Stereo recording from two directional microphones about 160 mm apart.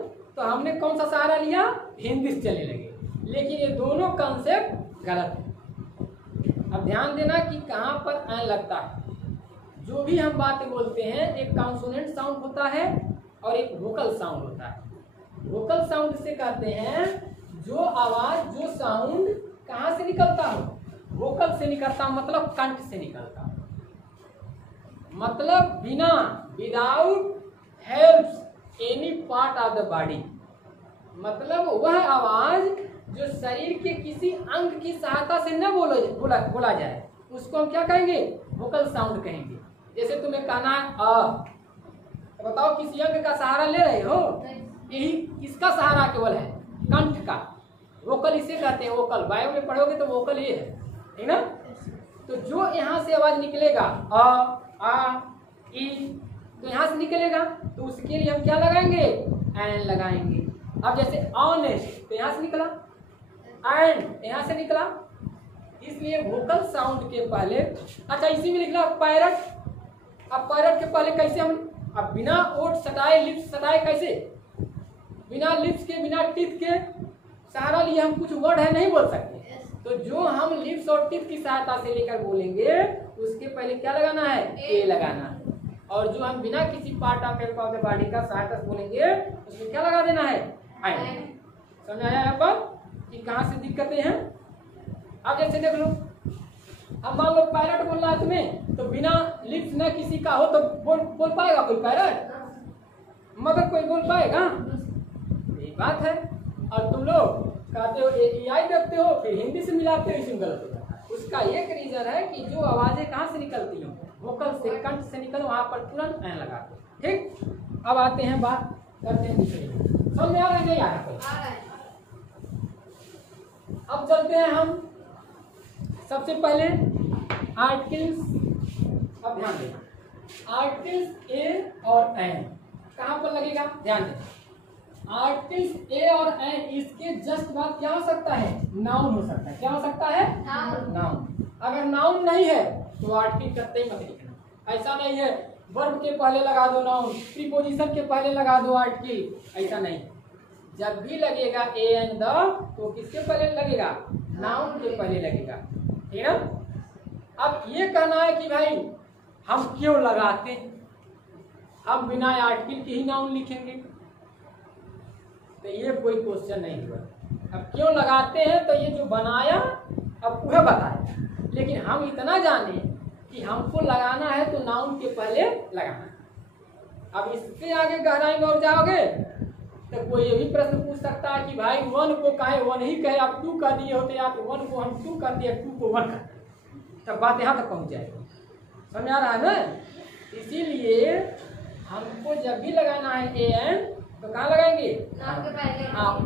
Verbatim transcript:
तो हमने कौन सा सहारा लिया, हिंदी से चलने लगे, लेकिन ये दोनों कॉन्सेप्ट गलत है। अब ध्यान देना कि कहाँ पर ऐ लगता है। जो भी हम बातें बोलते हैं एक कॉन्सोनेंट साउंड होता है और एक वोकल साउंड होता है। वोकल साउंड से कहते हैं जो आवाज़, जो साउंड कहाँ से निकलता हो, वोकल से निकलता, मतलब कंठ से निकलता, मतलब बिना, without helps any part of the body, मतलब वह आवाज़ जो शरीर के किसी अंग की सहायता से न बोला बोला बोला जाए, उसको हम क्या कहेंगे, वोकल साउंड कहेंगे। जैसे तुम्हें कहना है अ, तो बताओ किसी अंग का सहारा ले रहे हो, यही किसका सहारा केवल है, कंठ का, वोकल इसे कहते हैं, वोकल। बायो में पढ़ोगे तो वोकल ये है, ठीक ना। तो जो यहाँ से आवाज निकलेगा अ, आ, ई, तो यहाँ से निकलेगा, तो उसके लिए हम क्या लगाएंगे, एन लगाएंगे। अब जैसे ऑनेस्ट, तो यहाँ से निकला, एंड यहाँ से निकला, इसलिए वोकल साउंड के पहले, अच्छा इसी में लिखना पैरट। अब पैरट के पहले कैसे हम, अब बिना ओठ सटाए, लिप्स सटाए, कैसे, बिना लिप्स के, बिना टीथ के सहारा लिए हम कुछ वर्ड है नहीं बोल सकते। तो जो हम लिप्स और टीथ की सहायता से लेकर बोलेंगे उसके पहले क्या लगाना है, ए लगाना है। और जो हम बिना किसी part of help of the body का सहायता से बोलेंगे उसमें क्या लगा देना है, आई। समझ आया यहाँ पर कि कहाँ से दिक्कतें हैं। अब जैसे देख लो, अब मान लो पैरट बोलना है तुम्हें, तो बिना लिप्स न किसी का हो तो बोल बोल पाएगा कोई पैरट, मगर कोई बोल पाएगा, यही बात है। और तुम लोग कहते हो ए आई देखते हो, फिर हिंदी से मिलाते हो, इसमें गलत हो जाता है। उसका एक रीजन है कि जो आवाजें कहाँ से निकलती हो, वोकल से, कंठ से निकल, वहाँ पर तुरंत ऐ लगाते हो। ठीक, अब आते हैं, बात करते हैं दूसरे, समझ में आ रहा है नहीं आ रहा है। अब चलते हैं हम सबसे पहले आर्टिकल्स। अब ध्यान देना, आर्टिकल्स ए और एन कहाँ पर लगेगा, ध्यान देना। आर्टिकल्स ए और एन, इसके जस्ट बाद क्या हो सकता है, नाउन हो सकता है। क्या हो सकता है, नाउन। अगर नाउन नहीं है तो आर्टिकल करते ही मत लिखना। ऐसा नहीं है वर्ब के पहले लगा दो नाउन, प्रीपोजिशन के पहले लगा दो आर्टिकल, ऐसा नहीं। जब भी लगेगा ए एन द, तो किसके पहले लगेगा, नाउन के पहले लगेगा, ठीक है ना। अब ये कहना है कि भाई हम क्यों लगाते, हम बिना आर्टिकल के ही नाउन लिखेंगे, तो ये कोई क्वेश्चन नहीं हुआ। अब क्यों लगाते हैं, तो ये जो बनाया अब वह बताया, लेकिन हम इतना जाने कि हमको लगाना है तो नाउन के पहले लगाना है। अब इससे आगे गहराई में और जाओगे तो कोई ये भी प्रश्न पूछ सकता है कि भाई वन को कहे वन ही कहे, आप टू कर दिए होते, या तो वन को हम टू कर दिए, टू को वन कर, तब बात यहाँ तक पहुँच जाएगी। समझ आ रहा है ना। इसीलिए हमको जब भी लगाना है ए एन तो कहाँ लगाएंगे, नाउन के पहले। हाँ।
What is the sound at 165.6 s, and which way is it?
A woman's voice, 5° right (ahead or behind).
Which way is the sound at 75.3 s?
Centre (ahead or behind).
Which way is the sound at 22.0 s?
Centre (ahead or behind).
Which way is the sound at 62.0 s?
20° left (ahead or behind).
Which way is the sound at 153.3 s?
20° left (ahead or behind).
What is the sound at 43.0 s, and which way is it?
A woman's voice, centre (ahead or behind).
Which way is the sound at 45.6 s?
Centre (ahead or behind).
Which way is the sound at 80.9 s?
Centre (ahead or behind).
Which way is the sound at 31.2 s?
Centre (ahead or behind).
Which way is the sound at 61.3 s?
5° left (ahead or behind).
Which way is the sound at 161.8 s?
5° right (ahead or behind).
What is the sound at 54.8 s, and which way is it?
A woman's voice, 5° left (ahead or behind).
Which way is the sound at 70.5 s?
5° left (ahead or behind).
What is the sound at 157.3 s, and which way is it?
A woman's voice, 5° left (ahead or behind).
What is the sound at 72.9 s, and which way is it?
A woman's voice, centre (ahead or behind).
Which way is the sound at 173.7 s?
5° left (ahead or behind).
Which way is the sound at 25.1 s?
Centre (ahead or behind).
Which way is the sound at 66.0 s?
5° left (ahead or behind).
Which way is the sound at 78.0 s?
Centre (ahead or behind).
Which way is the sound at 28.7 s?
Centre (ahead or behind).